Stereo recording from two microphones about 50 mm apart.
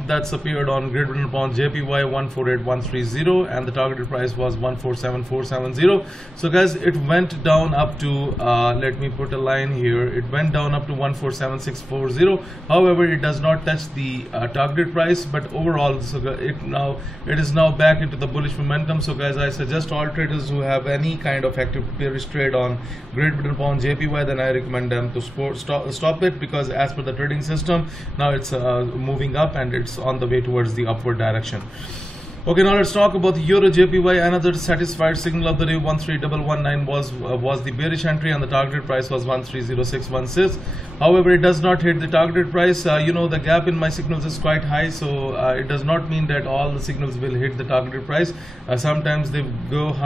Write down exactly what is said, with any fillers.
that's appeared on Great Britain bonds J P Y one four eight one three zero, and the targeted price was one four seven four seven zero. So guys, it went down up to uh, let me put a line here, it went down up to one four seven six four zero. However, it does not touch the uh, targeted price, but overall, so it now it is now back into the bullish momentum. So guys, I suggest all traders who have any kind of active bearish trade on Great Britain pound J P Y, then I recommend them to sport, stop, stop it, because as per the trading system, now it's uh, moving up and it's on the way towards the upward direction. Okay, now let's talk about the Euro J P Y. Another satisfied signal of the day, one three one one nine was uh, was the bearish entry, and the targeted price was one three zero six one six. However, it does not hit the targeted price. Uh, you know, the gap in my signals is quite high, so uh, it does not mean that all the signals will hit the targeted price. Uh, sometimes they go high.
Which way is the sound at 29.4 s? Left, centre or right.
Centre.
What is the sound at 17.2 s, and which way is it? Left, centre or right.
A man's voice, centre.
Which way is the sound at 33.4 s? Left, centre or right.
Centre.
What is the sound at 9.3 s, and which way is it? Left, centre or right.
A man's voice, centre.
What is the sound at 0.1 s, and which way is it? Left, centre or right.
A man's voice, centre.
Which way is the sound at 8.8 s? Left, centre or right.
Right.